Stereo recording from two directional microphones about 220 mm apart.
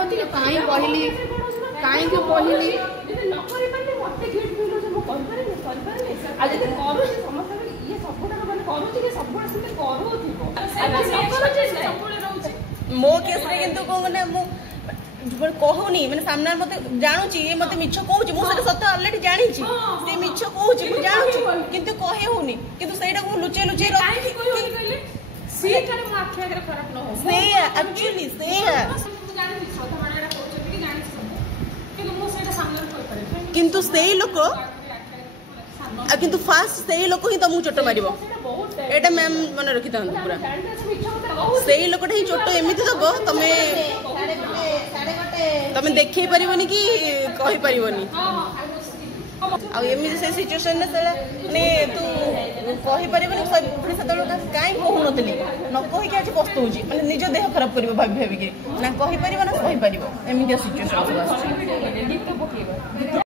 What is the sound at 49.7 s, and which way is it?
Speech, 15° right (ahead or behind).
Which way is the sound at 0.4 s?
30° right (ahead or behind).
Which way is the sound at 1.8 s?
20° right (ahead or behind).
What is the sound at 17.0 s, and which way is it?
A woman's voice, 5° right (ahead or behind).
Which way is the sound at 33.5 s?
15° right (ahead or behind).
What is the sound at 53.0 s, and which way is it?
Speech, 15° right (ahead or behind).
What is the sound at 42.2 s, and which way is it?
Chatter, 20° right (ahead or behind).